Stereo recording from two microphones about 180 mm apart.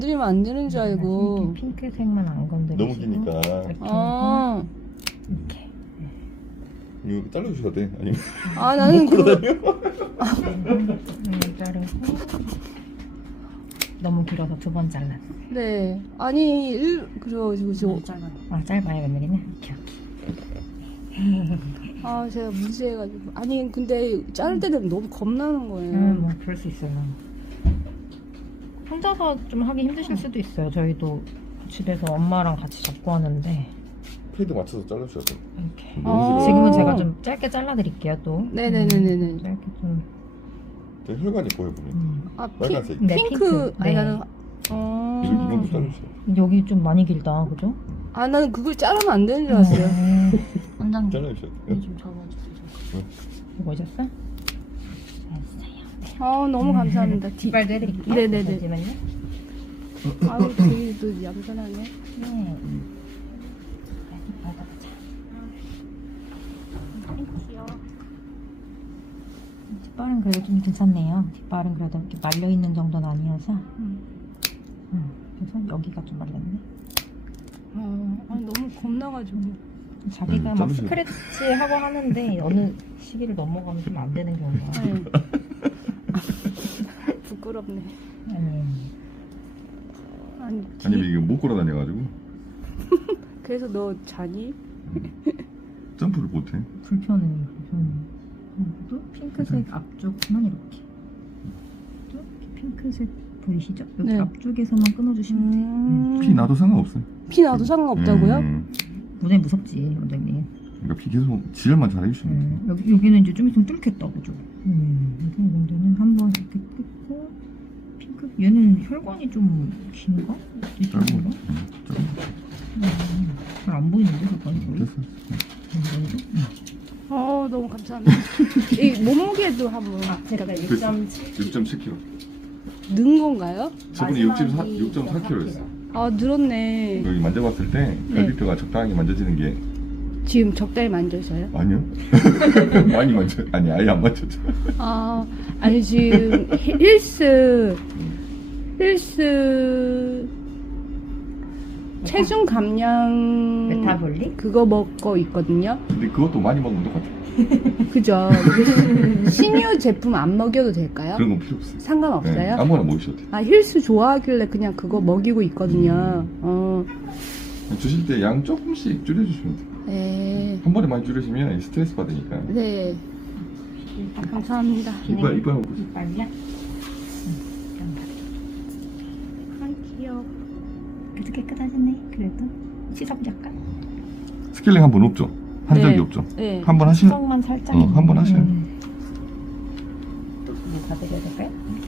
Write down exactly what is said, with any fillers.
건드리면 안 되는 줄 알고. 핑크색만 안 건드리고. 너무 기니까. 이렇게. 아. 이렇게. 이거 잘라주셔야 돼. 아니면. 아 나는 그거. 아. 자르고. 너무 길어서 두 번 잘랐어. 네. 아니 일 그래가지고 저. 짧아요. 아 짧아요 며느리는. 오케이 오케이. 아 제가 무지해가지고. 아니 근데 자를 때 되면 너무 겁나는 거예요. 음, 뭐 그럴 수 있어요. 혼자서 좀 하기 힘드실 수도 있어요. 저희도 집에서 엄마랑 같이 잡고 하는데 페이드 맞춰서 잘라줘야 돼. 이렇게. 아 지금은 제가 좀 짧게 잘라드릴게요 또. 네네네네네. 음, 짧게 좀. 혈관이 보여 보면. 음. 아 빨간색. 피, 네, 핑크. 핑크. 아니 네. 나는. 어. 이런 거 잘라주세요. 여기 좀 많이 길다, 그죠? 아 나는 그걸 자르면 안 되는 줄 알았어요. 원장님. 잘라주셔야 돼. 좀 접어주세요. 이거 오셨어? 아 너무 감사합니다. 뒷발도 해드릴게요. 네네네. 잠시만요. 아유 되게 또 얌전하네. 네. 뒷발은 그래도 좀 괜찮네요. 뒷발은 그래도 이렇게 말려 있는 정도는 아니어서. 음. 음. 그래서 여기가 좀 말렸네. 아, 아 너무 겁나가지고. 자기가 음, 막 스크래치 하고 하는데 어느 시기를 넘어가면 좀 안 되는 경우가. 네. 부끄럽네. 아니. 아니, 기... 아니 이게 못 걸어 다녀가지고. 그래서 너 자니? 점프를 못해. 불편해. 불편해. 또 핑크색 그래. 앞쪽만 이렇게. 또 핑크색 보이시죠? 여기 네. 앞쪽에서만 끊어주시면 음... 돼요. 네. 피 나도 상관없어요. 피 나도 상관없다고요? 음... 무대 무섭지 원장님. 그러니까 피 계속 지혈만 잘 해주시면 돼요. 네. 여기, 여기는 이제 좀 있으면 뚫겠다 그죠? 음, 이 정도는 한번 이렇게 뜯고 핑크 얘는 혈관이 좀 긴가? 짧은 거? 잘 안 보이는데 혈관이 거의? 됐어. 음. 어 너무 감사합니다. 이 몸무게도 한번. 아, 제가 육 점 칠 킬로그램. 는 건가요? 저번에 육 점 사 킬로그램였어. 아 늘었네. 여기 만져봤을 때 갈비뼈가 네. 적당히 만져지는 게. 지금 적당히 만져서요? 아니요. 많이 만져. 아니 아예 안 만졌죠. 아 아니 지금 힐스 힐스 체중 감량 메타볼릭 그거 먹고 있거든요. 근데 그것도 많이 먹으면 똑같아요. 그죠. 신유 제품 안 먹여도 될까요? 그런 건 필요 없어요. 상관없어요? 네, 아무거나 먹이셔도 돼요. 아 힐스 좋아하길래 그냥 그거 먹이고 있거든요. 음. 어. 주실 때 양 조금씩 줄여주시면 돼요. 네. 한 번에 많이 줄이시면 스트레스 받으니까. 네. 아, 감사합니다. 이빨 이빨 먹고 있어요. 이빨이야? 응. 아이 귀여워. 그래도 깨끗하시네. 그래도 시석 약간. 스케일링 한 번 없죠? 한 네. 적이 없죠? 네. 한 번 하시면. 시석만 살짝. 어, 한 번 하셔요. 음. 다 드려야 될까요?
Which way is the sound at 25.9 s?
45° left (ahead or behind).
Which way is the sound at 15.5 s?
20° right (ahead or behind).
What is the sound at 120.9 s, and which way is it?
Speech, 10° left (ahead or behind).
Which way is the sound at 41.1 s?
35° left (ahead or behind).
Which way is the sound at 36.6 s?
40° left (ahead or behind).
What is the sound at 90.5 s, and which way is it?
Speech, 10° right (ahead or behind).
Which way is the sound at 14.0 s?
50° left (ahead or behind).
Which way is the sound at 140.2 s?
10° right (ahead or behind).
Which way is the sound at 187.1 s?
35° left (ahead or behind).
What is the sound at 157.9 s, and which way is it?
A woman's voice, 10° right (ahead or behind).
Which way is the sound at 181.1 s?
50° left (ahead or behind).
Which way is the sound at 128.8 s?
10° right (ahead or behind).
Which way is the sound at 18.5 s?
40° left (ahead or behind).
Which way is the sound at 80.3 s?
40° left (ahead or behind).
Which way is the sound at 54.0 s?
30° left (ahead or behind).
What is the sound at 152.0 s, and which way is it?
A woman's voice, 10° right (ahead or behind).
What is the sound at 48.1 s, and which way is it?
Speech, 15° right (ahead or behind).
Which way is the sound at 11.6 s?
50° left (ahead or behind).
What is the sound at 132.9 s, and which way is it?
Speech, 5° right (ahead or behind).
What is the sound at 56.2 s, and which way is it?
Speech, 15° right (ahead or behind).